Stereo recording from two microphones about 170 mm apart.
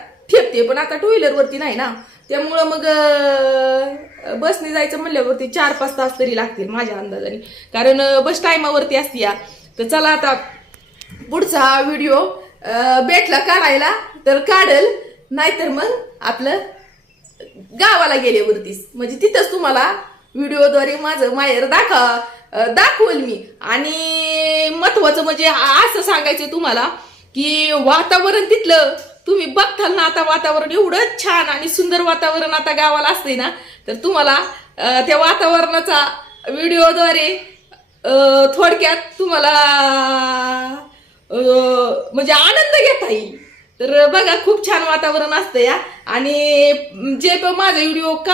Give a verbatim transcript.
ठेपते, पण आता two wheeler वरती नाही ना, त्यामुळं मग बसने जायचं म्हणल्यावरती चार पाच तास तरी लागतील माझ्या अंदाजाने, कारण बस टायमावरती असते या. तर चला आता पुढचा व्हिडिओ भेटला काढायला तर काढल, नाहीतर मग आपलं गावाला गेल्यावरतीच, म्हणजे तिथंच तुम्हाला व्हिडिओद्वारे माझं माहेर दाखवा दाखवल मी. आणि महत्वाचं म्हणजे असं सांगायचं तुम्हाला की वातावरण तिथलं तुम्ही बघताल ना, आता वातावरण एवढं छान आणि सुंदर वातावरण आता गावाला असते ना, तर तुम्हाला त्या वातावरणाचा व्हिडिओद्वारे थोडक्यात तुम्हाला म्हणजे आनंद घेता येईल. तर बघा खूप छान वातावरण असतं या. आणि जे पण माझा व्हिडिओ का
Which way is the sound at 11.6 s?
20° right (ahead or behind).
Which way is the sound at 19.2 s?
5° right (ahead or behind).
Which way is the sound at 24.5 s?
20° right (ahead or behind).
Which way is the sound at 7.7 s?
5° right (ahead or behind).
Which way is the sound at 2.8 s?
5° right (ahead or behind).